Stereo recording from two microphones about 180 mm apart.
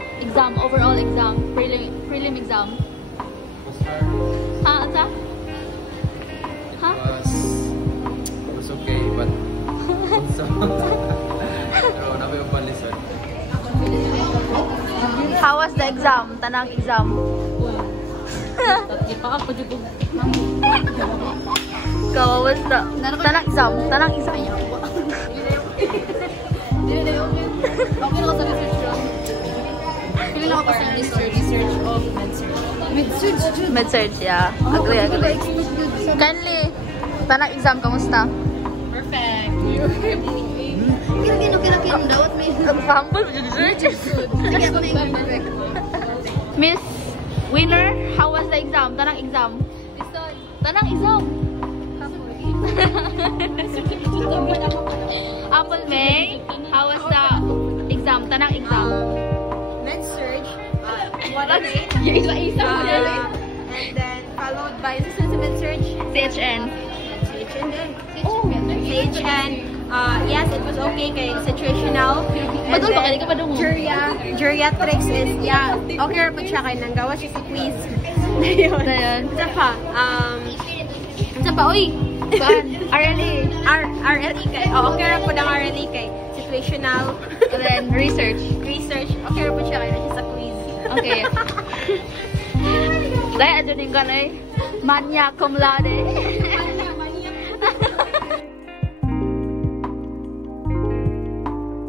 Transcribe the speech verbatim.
Exam, overall exam, prelim, prelim exam. Ah, ata? Huh? It was, it was okay, but also, pero nabi ko palisod. How was the exam? Tanang exam. How was the tanang exam? Tanang exam. Okay lang sa research. Feeling lang ako sa research, research of med-surge. Med-surge, yeah. Agree, agree. Kindly, tanang exam, kamusta? Perfect. Kino-kino-kino daw at may... Humble, research. Sige, ako na yung perfect. Miss Winner, how was the exam? Tanang exam. Tanang exam. Apple May, how was the exam? Tanang exam. Med-surge. What a day. And then followed by med-surge. C H N. C H N then. C H N. Uh, yes, it was okay kay situational. And then Juria, geriatrics is, yeah, okay pa siya kay nanggawa siya sa quiz. Ayun. Isa pa, um, isa pa, uy! R L E. R L E kay. Oh, okay po ng R L E kay situational. And then research. Research. Okay po siya kay na siya sa quiz. Okay. Dahil adyonin ka na eh. Manya cum laude.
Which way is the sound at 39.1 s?
40° left (ahead or behind).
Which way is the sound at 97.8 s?
15° right (ahead or behind).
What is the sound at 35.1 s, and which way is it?
Speech, 10° right (ahead or behind).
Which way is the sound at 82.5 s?
45° left (ahead or behind).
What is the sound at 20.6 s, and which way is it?
Music, 15° left (ahead or behind).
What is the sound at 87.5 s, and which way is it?
Speech, 45° left (ahead or behind).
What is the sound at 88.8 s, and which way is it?
Speech, 5° left (ahead or behind).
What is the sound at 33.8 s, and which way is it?
A woman's voice, 10° left (ahead or behind).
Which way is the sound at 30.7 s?
35° right (ahead or behind).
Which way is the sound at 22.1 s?
15° left (ahead or behind).